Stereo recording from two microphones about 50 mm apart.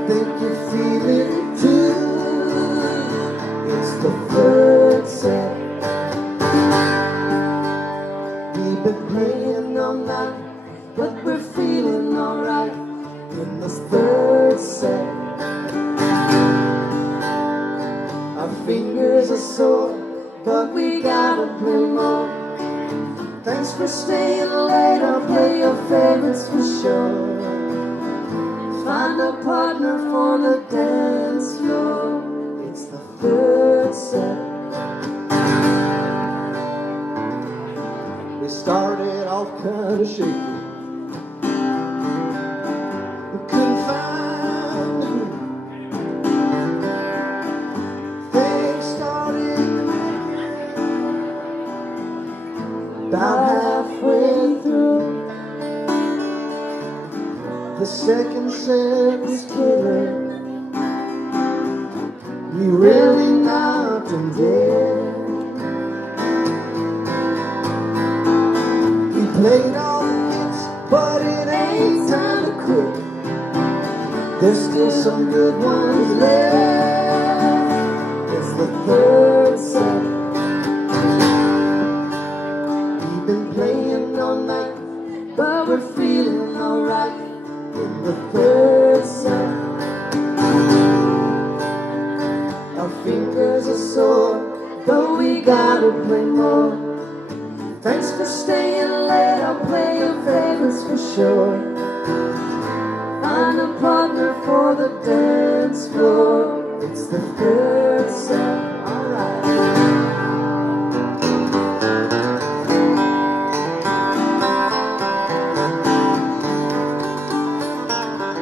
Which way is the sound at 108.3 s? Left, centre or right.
Right.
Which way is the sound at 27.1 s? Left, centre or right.
Right.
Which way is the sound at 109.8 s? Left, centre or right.
Right.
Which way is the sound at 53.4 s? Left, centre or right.
Right.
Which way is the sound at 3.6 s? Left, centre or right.
Right.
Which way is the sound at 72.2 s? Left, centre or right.
Left.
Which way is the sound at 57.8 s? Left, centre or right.
Right.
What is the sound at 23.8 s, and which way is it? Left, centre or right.
Music, left.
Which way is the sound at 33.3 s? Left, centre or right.
Left.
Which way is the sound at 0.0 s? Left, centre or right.
Right.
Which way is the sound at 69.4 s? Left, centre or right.
Right.